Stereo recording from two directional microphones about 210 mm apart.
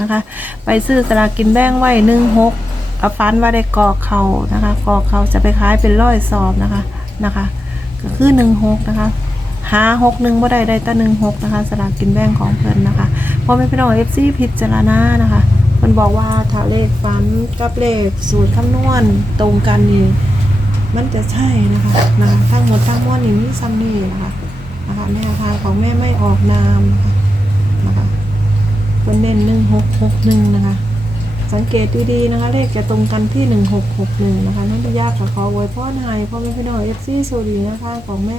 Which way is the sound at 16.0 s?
20° right (ahead or behind).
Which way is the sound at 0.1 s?
10° right (ahead or behind).